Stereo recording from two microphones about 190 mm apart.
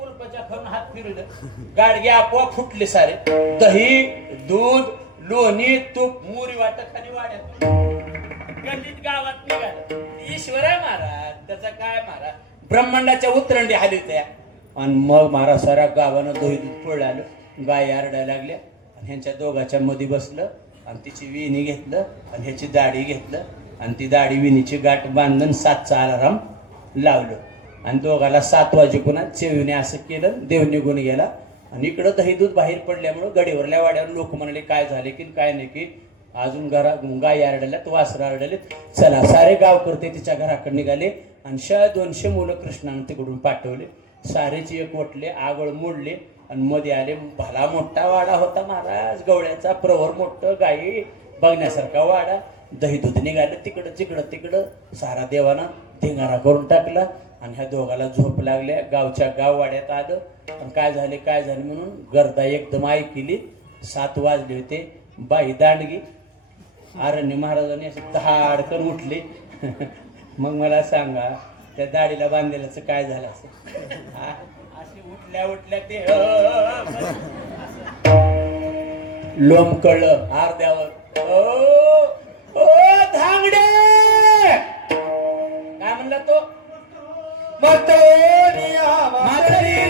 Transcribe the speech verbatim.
हात फिरलं गाडगे आपोआप फुटले सारे. दही दूध लोणी तूप मुरी वाट खाली वाड्यात गल्लीत गावात निघालं. ईश्वर आहे महाराज त्याचा काय महाराज ब्रह्मांडाच्या उतरंडी हाली त्या. आणि मग महाराज सारा गावानं दही दूध पडलं आलं. गाय आरडायला लागल्या आणि ह्यांच्या दोघाच्या मध्ये बसलं आणि तिची विणी घेतलं आणि ह्याची दाढी घेतलं आणि ती दाढी विणीची गाठ बांधून सातचा अलाराम लावलं आणि दोघाला सात वाजेकुणा चेवीने असं केलं. देव निघून गेला आणि इकडं दही दूध बाहेर पडल्यामुळं गडीवरल्या वाड्यावर लोक म्हणाले काय झाले की काय नाही की अजून घरा गाय आरडल्यात वासरं आरडलेत. चला सारे गाव करते तिच्या घराकडे निघाले आणि शा दोनशे मुलं कृष्णानं तिकडून पाठवले. सारेची एक वटले आगळ मोडले आणि मध्ये आले. भला मोठा वाडा होता महाराज गवळ्याचा प्रवर मोठं गाई बघण्यासारखा वाडा. दही दूध निघालं तिकडं तिकडं तिकडं. सारा देवाना धिंगाणा करून टाकला आणि ह्या दोघाला झोप लागल्या. गावच्या गाव वाड्यात आलं आणि काय झाले काय झाले म्हणून गर्दा एकदम ऐकली. सात वाजले होते. बाई दांडगी आरण्य महाराजांनी असे धाडकन उठले. मग मला सांगा त्या दाढीला बांधलेल्याचं काय झालं असं. अशी उठल्या उठल्या ते लोम कळलं अर्ध्यावर. ओ धांगडे काय म्हणला तो.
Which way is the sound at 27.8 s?
50° right (ahead or behind).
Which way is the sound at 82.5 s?
55° right (ahead or behind).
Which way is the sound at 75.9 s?
55° right (ahead or behind).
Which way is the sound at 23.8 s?
55° right (ahead or behind).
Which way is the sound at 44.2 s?
55° right (ahead or behind).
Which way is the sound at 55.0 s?
50° right (ahead or behind).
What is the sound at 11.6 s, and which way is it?
A man's voice, 55° right (ahead or behind).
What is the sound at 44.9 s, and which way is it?
Speech, 55° right (ahead or behind).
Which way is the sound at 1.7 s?
60° right (ahead or behind).